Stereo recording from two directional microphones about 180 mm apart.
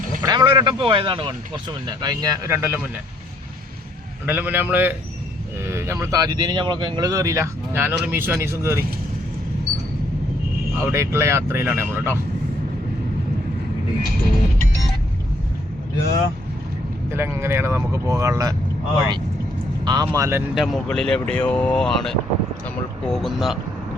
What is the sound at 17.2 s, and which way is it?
Speech, 15° right (ahead or behind).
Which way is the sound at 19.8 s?
20° right (ahead or behind).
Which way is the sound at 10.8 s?
15° right (ahead or behind).